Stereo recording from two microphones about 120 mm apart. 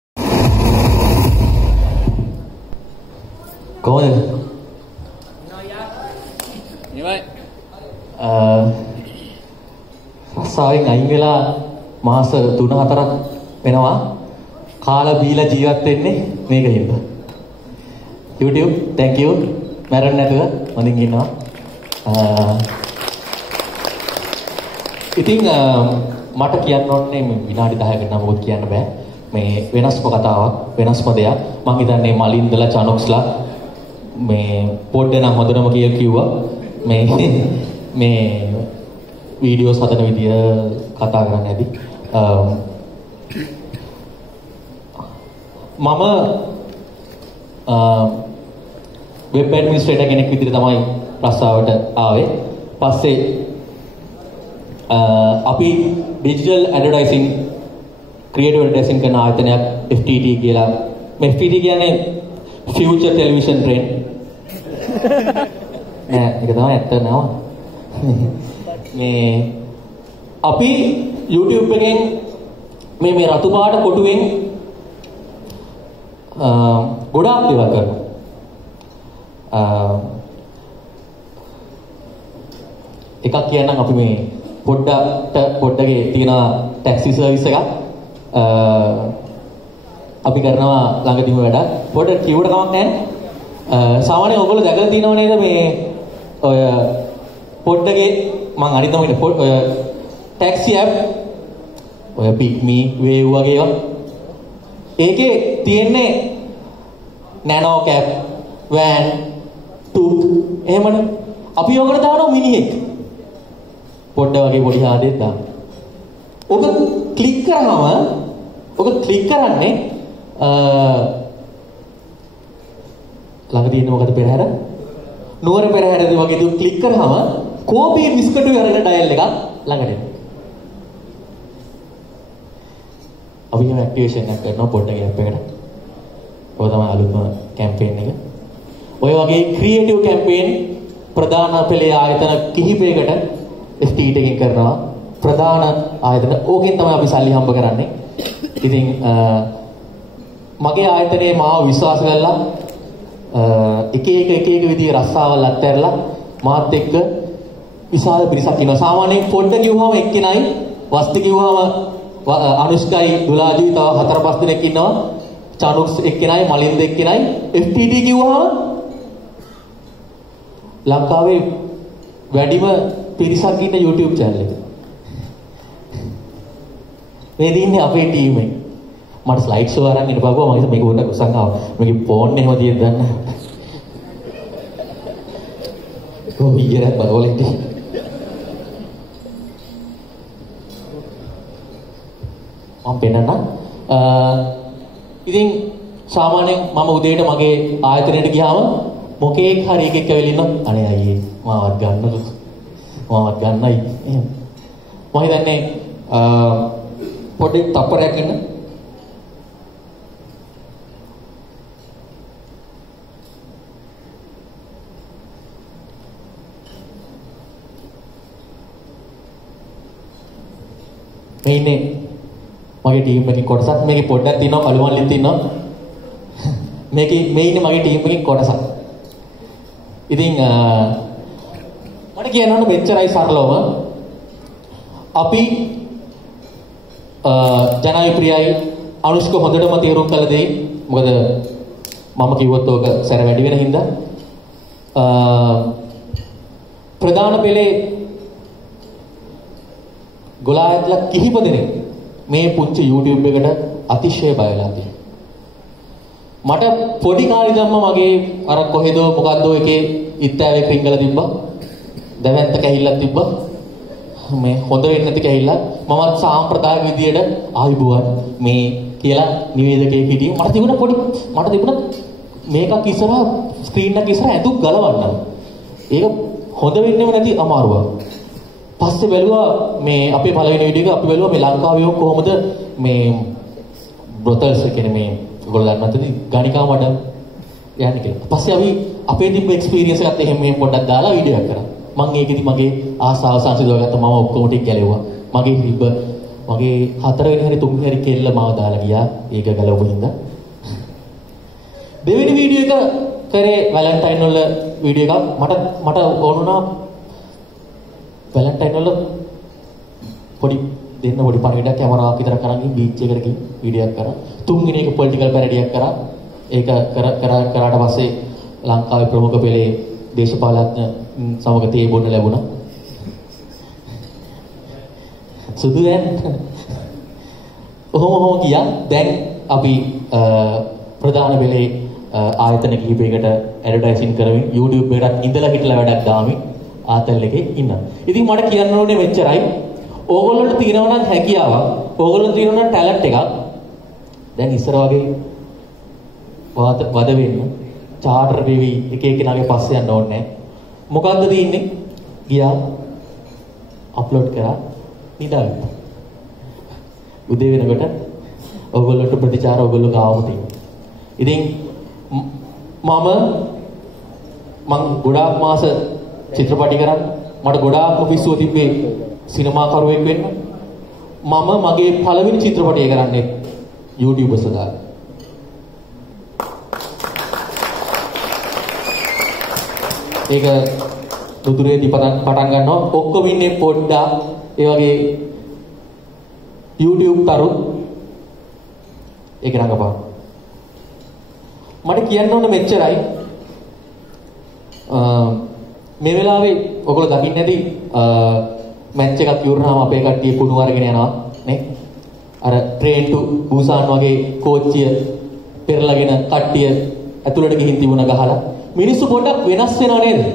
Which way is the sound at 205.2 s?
40° right (ahead or behind).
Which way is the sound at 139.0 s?
55° right (ahead or behind).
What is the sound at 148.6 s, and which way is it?
A man's voice, 40° right (ahead or behind).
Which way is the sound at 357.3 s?
50° right (ahead or behind).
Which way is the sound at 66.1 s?
35° right (ahead or behind).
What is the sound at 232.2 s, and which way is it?
A man's voice, 40° right (ahead or behind).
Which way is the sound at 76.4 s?
45° right (ahead or behind).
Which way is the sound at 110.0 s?
45° right (ahead or behind).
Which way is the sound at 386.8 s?
40° right (ahead or behind).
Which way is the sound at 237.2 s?
40° right (ahead or behind).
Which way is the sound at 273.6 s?
45° right (ahead or behind).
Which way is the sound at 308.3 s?
40° right (ahead or behind).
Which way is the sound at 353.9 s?
50° right (ahead or behind).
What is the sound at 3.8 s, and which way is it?
A man's voice, 30° right (ahead or behind).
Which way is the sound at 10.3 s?
30° right (ahead or behind).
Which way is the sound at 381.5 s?
40° right (ahead or behind).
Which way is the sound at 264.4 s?
45° right (ahead or behind).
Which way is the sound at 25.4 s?
35° right (ahead or behind).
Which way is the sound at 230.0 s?
40° right (ahead or behind).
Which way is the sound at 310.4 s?
40° right (ahead or behind).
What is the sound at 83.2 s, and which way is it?
A man's voice, 45° right (ahead or behind).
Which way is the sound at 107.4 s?
40° right (ahead or behind).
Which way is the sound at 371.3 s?
40° right (ahead or behind).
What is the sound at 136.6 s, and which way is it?
A man's voice, 55° right (ahead or behind).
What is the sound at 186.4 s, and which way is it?
A man's voice, 40° right (ahead or behind).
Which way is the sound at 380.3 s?
40° right (ahead or behind).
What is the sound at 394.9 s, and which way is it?
A man's voice, 40° right (ahead or behind).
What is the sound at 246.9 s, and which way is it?
A man's voice, 40° right (ahead or behind).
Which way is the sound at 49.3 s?
45° right (ahead or behind).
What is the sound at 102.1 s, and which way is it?
A man's voice, 45° right (ahead or behind).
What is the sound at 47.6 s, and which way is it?
A man's voice, 50° right (ahead or behind).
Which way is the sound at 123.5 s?
40° right (ahead or behind).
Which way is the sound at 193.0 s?
35° right (ahead or behind).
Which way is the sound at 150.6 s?
40° right (ahead or behind).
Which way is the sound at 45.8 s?
50° right (ahead or behind).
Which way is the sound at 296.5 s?
50° right (ahead or behind).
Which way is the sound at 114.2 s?
45° right (ahead or behind).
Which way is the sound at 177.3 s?
40° right (ahead or behind).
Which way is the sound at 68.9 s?
40° right (ahead or behind).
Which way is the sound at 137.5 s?
50° right (ahead or behind).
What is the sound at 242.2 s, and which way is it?
A man's voice, 40° right (ahead or behind).